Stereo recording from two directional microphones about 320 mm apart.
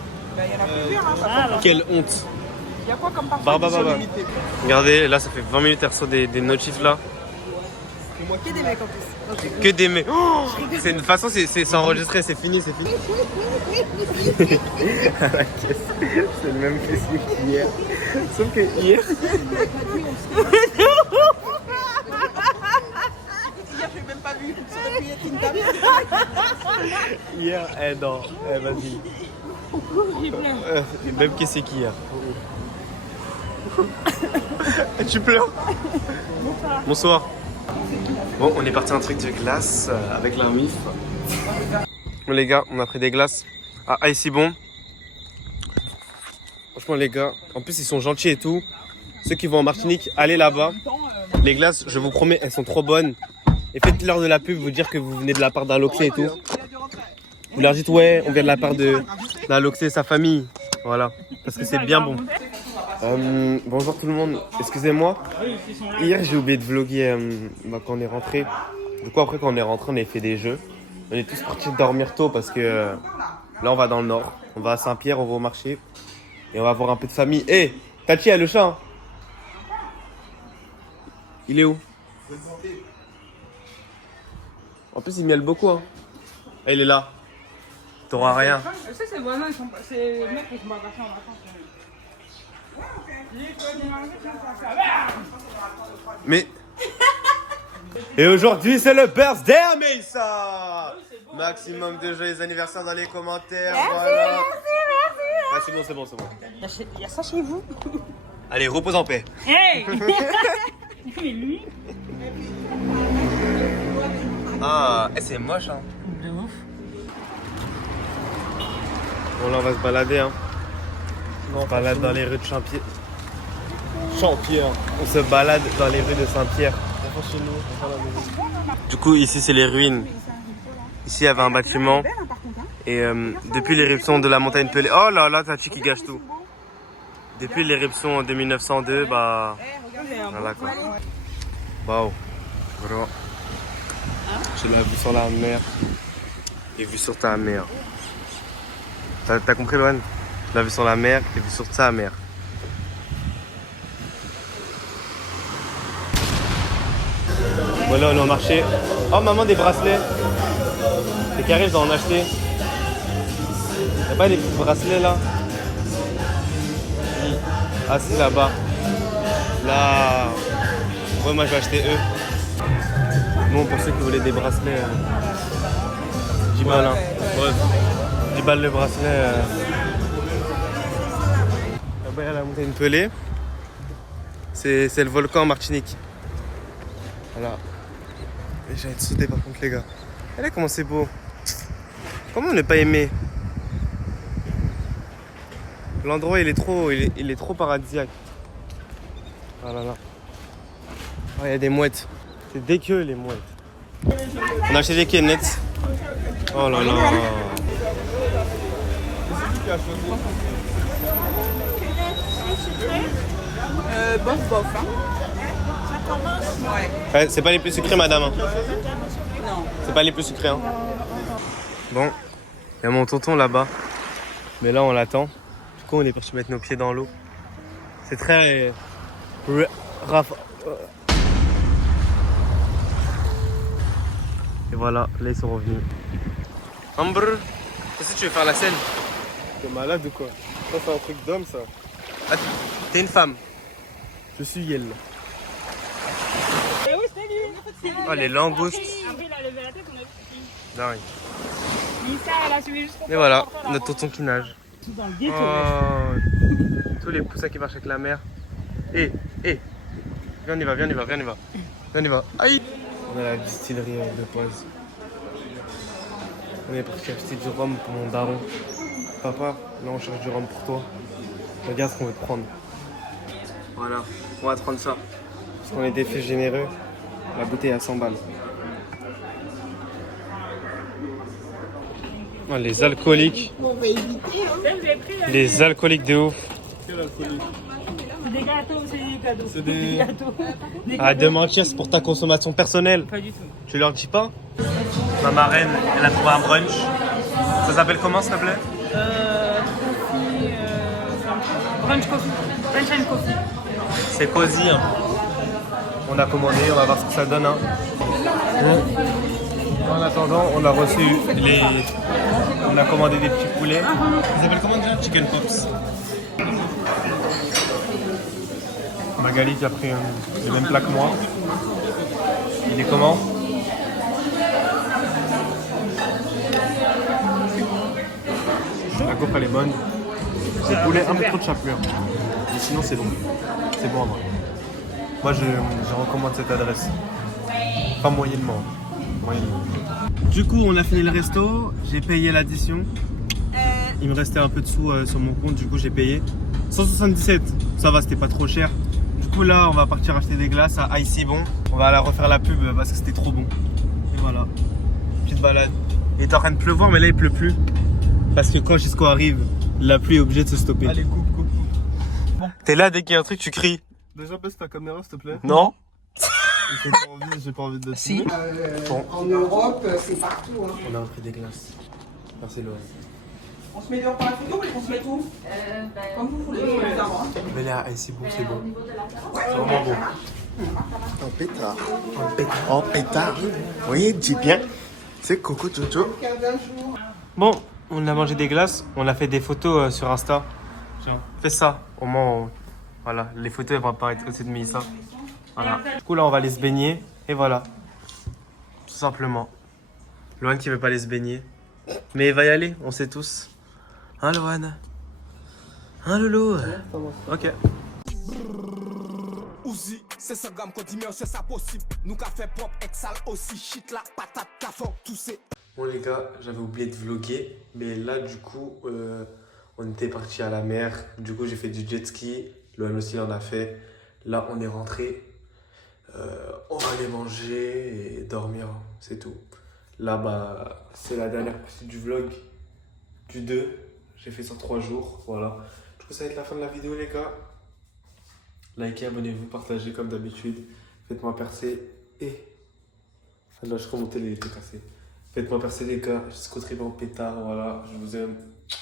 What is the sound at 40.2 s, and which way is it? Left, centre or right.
Speech, centre.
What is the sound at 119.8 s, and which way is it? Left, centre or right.
Speech, centre.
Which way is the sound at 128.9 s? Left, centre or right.
Centre.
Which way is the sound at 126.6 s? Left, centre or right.
Centre.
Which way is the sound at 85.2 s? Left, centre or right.
Centre.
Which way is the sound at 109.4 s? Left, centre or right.
Right.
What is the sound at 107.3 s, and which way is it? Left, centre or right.
Speech, centre.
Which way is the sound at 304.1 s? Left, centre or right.
Centre.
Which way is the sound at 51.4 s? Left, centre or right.
Centre.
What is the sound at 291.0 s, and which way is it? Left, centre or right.
Speech, centre.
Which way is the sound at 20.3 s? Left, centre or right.
Centre.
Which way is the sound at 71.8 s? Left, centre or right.
Centre.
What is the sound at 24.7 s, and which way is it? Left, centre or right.
Speech, centre.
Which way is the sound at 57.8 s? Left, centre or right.
Centre.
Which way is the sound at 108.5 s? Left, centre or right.
Centre.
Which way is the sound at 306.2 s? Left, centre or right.
Centre.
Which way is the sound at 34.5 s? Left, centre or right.
Centre.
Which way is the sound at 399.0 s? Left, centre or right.
Centre.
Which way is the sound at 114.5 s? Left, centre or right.
Centre.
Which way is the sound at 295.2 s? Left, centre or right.
Centre.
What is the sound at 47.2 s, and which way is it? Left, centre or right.
Speech, centre.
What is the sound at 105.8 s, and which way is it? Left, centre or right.
Speech, centre.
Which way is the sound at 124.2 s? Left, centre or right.
Centre.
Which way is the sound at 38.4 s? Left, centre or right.
Centre.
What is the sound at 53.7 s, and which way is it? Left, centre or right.
Speech, centre.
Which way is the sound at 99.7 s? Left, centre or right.
Left.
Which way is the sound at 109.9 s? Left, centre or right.
Centre.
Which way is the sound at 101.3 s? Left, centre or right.
Centre.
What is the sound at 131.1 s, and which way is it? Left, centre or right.
Speech, centre.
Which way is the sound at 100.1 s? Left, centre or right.
Centre.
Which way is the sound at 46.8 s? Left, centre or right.
Centre.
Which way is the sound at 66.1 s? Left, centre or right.
Centre.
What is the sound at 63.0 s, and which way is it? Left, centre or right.
Speech, centre.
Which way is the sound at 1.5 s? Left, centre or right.
Centre.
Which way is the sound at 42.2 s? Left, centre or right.
Centre.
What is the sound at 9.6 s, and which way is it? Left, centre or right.
Speech, centre.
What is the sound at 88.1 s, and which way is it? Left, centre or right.
Speech, centre.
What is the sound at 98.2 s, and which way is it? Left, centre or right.
Speech, centre.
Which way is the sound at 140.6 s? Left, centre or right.
Centre.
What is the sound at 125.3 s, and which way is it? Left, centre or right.
Speech, centre.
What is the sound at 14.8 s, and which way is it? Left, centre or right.
Speech, centre.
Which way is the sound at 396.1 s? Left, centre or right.
Centre.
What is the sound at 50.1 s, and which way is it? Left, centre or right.
Speech, centre.